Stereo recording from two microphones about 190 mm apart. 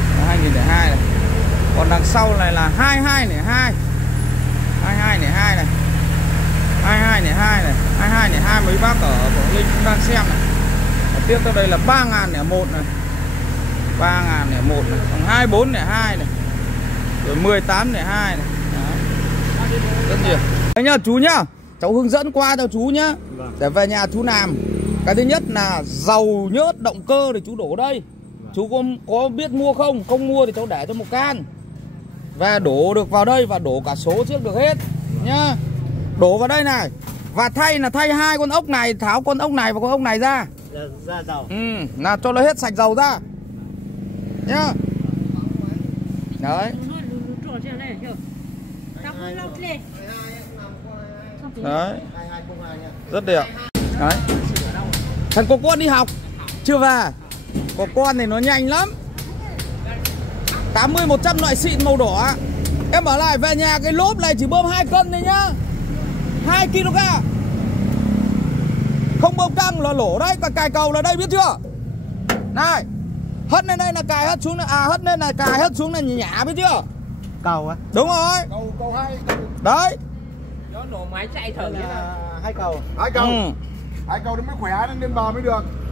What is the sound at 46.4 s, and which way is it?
Speech, 15° left (ahead or behind).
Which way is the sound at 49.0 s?
45° left (ahead or behind).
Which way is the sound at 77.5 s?
15° left (ahead or behind).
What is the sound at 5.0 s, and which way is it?
Speech, 10° left (ahead or behind).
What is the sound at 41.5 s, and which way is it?
Speech, 10° left (ahead or behind).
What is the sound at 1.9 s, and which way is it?
Speech, 15° left (ahead or behind).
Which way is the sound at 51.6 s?
Centre (ahead or behind).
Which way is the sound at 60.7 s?
25° left (ahead or behind).